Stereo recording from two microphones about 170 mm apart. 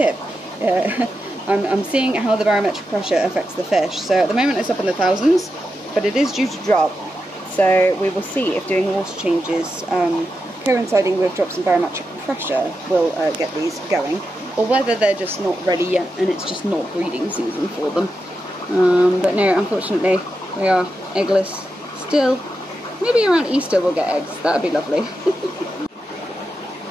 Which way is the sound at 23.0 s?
5° right (ahead or behind).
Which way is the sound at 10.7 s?
15° right (ahead or behind).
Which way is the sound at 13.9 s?
15° right (ahead or behind).